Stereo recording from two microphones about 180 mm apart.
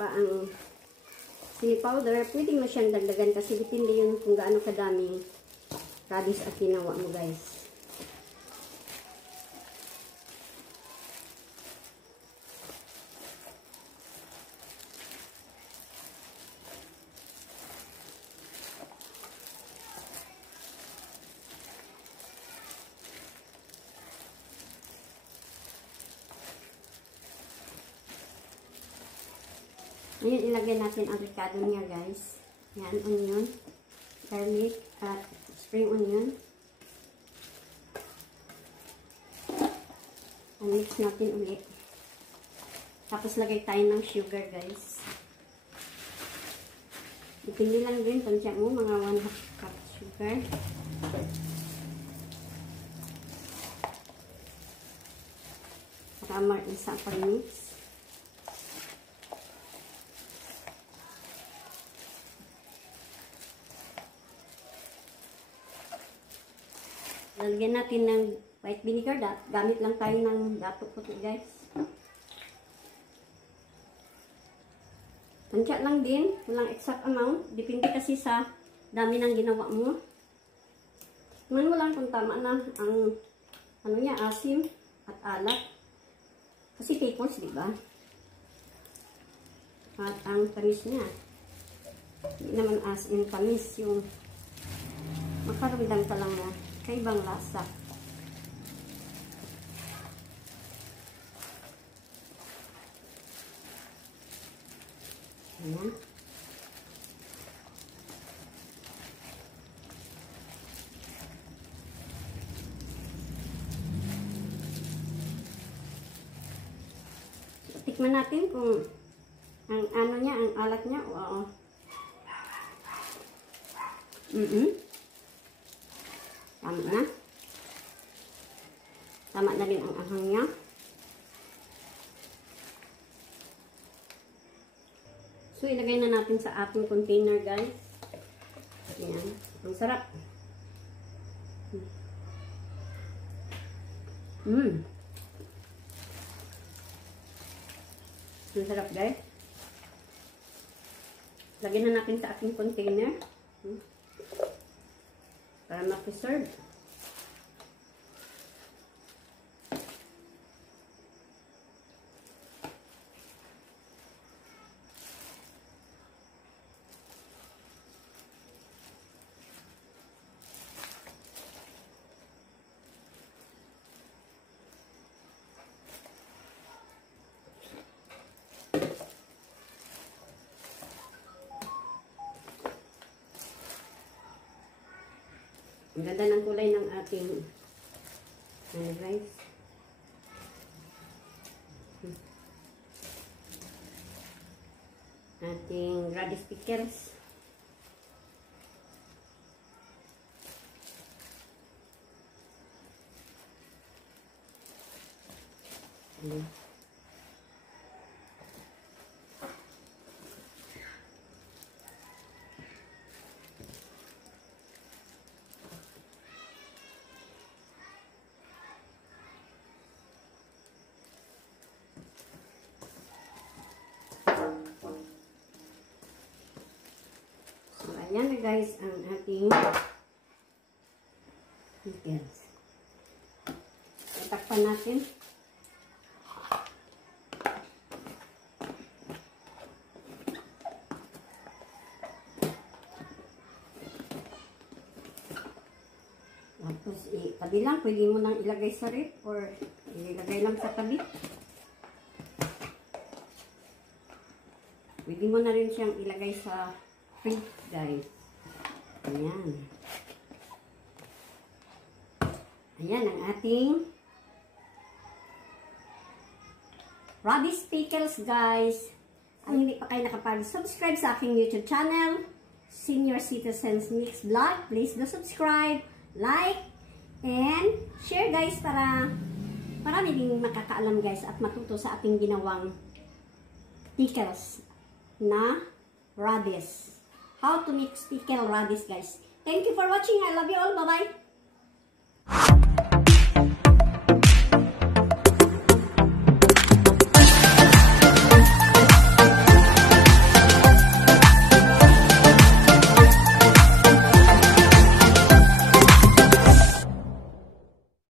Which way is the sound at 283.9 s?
20° right (ahead or behind).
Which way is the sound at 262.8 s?
15° right (ahead or behind).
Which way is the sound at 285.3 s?
25° right (ahead or behind).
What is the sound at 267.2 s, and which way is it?
A woman's voice, 15° right (ahead or behind).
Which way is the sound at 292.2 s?
Centre (ahead or behind).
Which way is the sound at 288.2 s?
25° right (ahead or behind).